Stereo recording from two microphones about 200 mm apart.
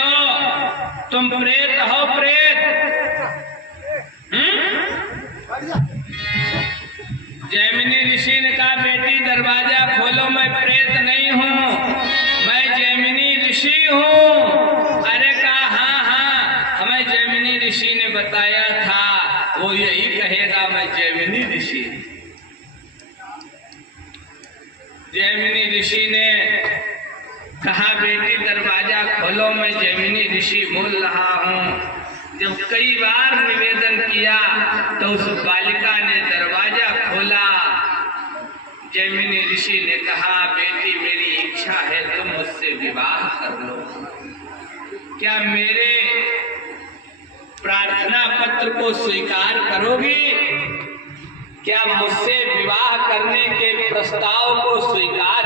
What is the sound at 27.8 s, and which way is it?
A man's voice, 40° right (ahead or behind).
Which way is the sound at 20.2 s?
60° right (ahead or behind).